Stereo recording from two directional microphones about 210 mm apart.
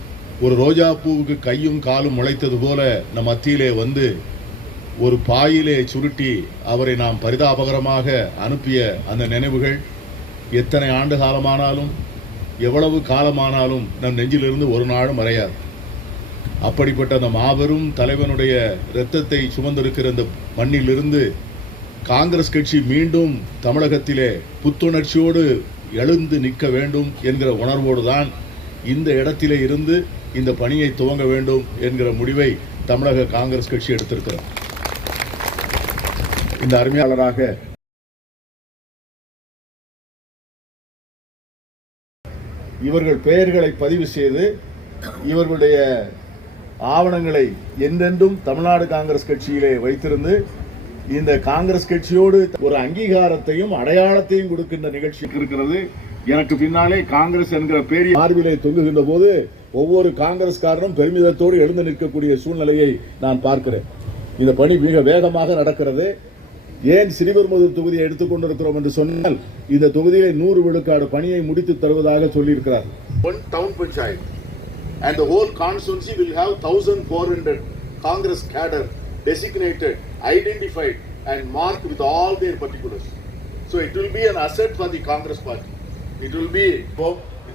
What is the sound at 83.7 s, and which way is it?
A man's voice, 15° left (ahead or behind).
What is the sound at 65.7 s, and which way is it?
A man's voice, 30° right (ahead or behind).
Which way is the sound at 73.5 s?
15° left (ahead or behind).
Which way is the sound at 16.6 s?
55° left (ahead or behind).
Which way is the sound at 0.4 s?
55° left (ahead or behind).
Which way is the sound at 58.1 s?
35° right (ahead or behind).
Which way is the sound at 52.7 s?
35° right (ahead or behind).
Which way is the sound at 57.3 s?
70° left (ahead or behind).